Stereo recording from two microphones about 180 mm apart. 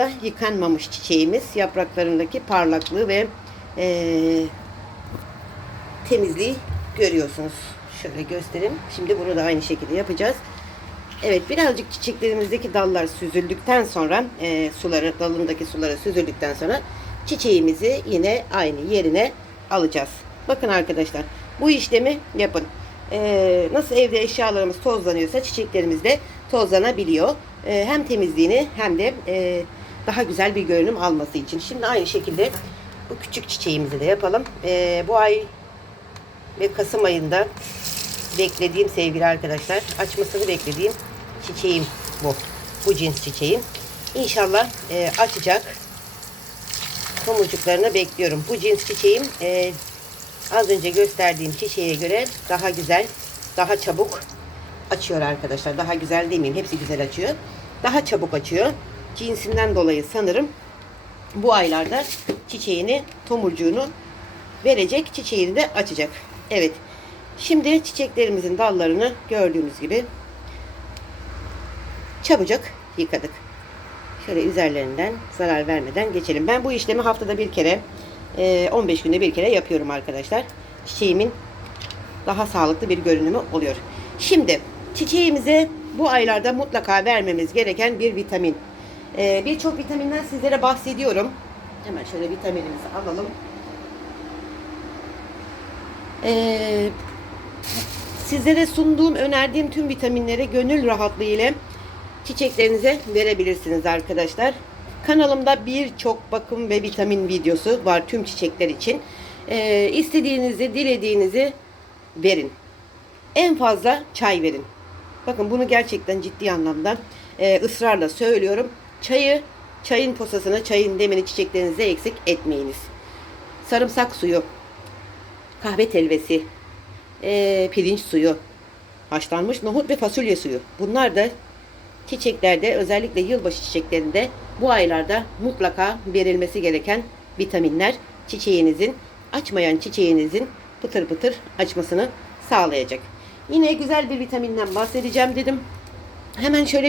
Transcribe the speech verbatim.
Yıkanmamış çiçeğimiz, yapraklarındaki parlaklığı ve e, temizliği görüyorsunuz. Şöyle göstereyim. Şimdi bunu da aynı şekilde yapacağız. Evet, birazcık çiçeklerimizdeki dallar süzüldükten sonra e, suları, dalındaki suları süzüldükten sonra çiçeğimizi yine aynı yerine alacağız. Bakın arkadaşlar, bu işlemi yapın. E, nasıl evde eşyalarımız tozlanıyorsa çiçeklerimiz de tozlanabiliyor. E, hem temizliğini hem de e, daha güzel bir görünüm alması için. Şimdi aynı şekilde bu küçük çiçeğimizi de yapalım. E, bu ay ve Kasım ayında beklediğim sevgili arkadaşlar, açmasını beklediğim çiçeğim bu. Bu cins çiçeğim. İnşallah e, açacak. Tomurcuklarını bekliyorum. Bu cins çiçeğim e, az önce gösterdiğim çiçeğe göre daha güzel, daha çabuk açıyor arkadaşlar. Daha güzel demeyeyim, hepsi güzel açıyor. Daha çabuk açıyor. Cinsinden dolayı sanırım bu aylarda çiçeğini, tomurcuğunu verecek, çiçeğini de açacak. Evet. Şimdi çiçeklerimizin dallarını gördüğünüz gibi çabucak yıkadık. Şöyle üzerlerinden zarar vermeden geçelim. Ben bu işlemi haftada bir kere, on beş günde bir kere yapıyorum arkadaşlar. Çiçeğimin daha sağlıklı bir görünümü oluyor. Şimdi çiçeğimize bu aylarda mutlaka vermemiz gereken bir vitamin. Birçok vitaminden sizlere bahsediyorum. Hemen şöyle vitaminimizi alalım. Ee, sizlere sunduğum, önerdiğim tüm vitaminleri gönül rahatlığı ile çiçeklerinize verebilirsiniz arkadaşlar. Kanalımda birçok bakım ve vitamin videosu var tüm çiçekler için. Ee, istediğinizi, dilediğinizi verin. En fazla çay verin. Bakın bunu gerçekten ciddi anlamda e, ısrarla söylüyorum. Çayı, çayın posasını, çayın demini çiçeklerinize eksik etmeyiniz. Sarımsak suyu, kahve telvesi, e, pirinç suyu, haşlanmış nohut ve fasulye suyu. Bunlar da çiçeklerde, özellikle yılbaşı çiçeklerinde bu aylarda mutlaka verilmesi gereken vitaminler. Çiçeğinizin, açmayan çiçeğinizin pıtır pıtır açmasını sağlayacak. Yine güzel bir vitaminden bahsedeceğim dedim. Hemen şöyle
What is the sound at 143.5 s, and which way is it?
A woman's voice, 15° left (ahead or behind).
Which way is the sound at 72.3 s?
Centre (ahead or behind).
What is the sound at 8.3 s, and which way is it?
Speech, 5° right (ahead or behind).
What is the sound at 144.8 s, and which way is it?
A woman's voice, 5° left (ahead or behind).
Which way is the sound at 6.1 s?
5° right (ahead or behind).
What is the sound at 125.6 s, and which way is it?
Speech, 10° left (ahead or behind).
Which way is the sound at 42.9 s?
Centre (ahead or behind).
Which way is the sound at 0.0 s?
Centre (ahead or behind).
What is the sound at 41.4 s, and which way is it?
A woman's voice, centre (ahead or behind).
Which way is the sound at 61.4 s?
5° left (ahead or behind).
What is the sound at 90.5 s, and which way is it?
A woman's voice, centre (ahead or behind).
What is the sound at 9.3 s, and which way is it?
Speech, 10° left (ahead or behind).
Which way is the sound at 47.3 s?
5° left (ahead or behind).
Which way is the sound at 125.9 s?
Centre (ahead or behind).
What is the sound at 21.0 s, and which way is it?
A woman's voice, 5° left (ahead or behind).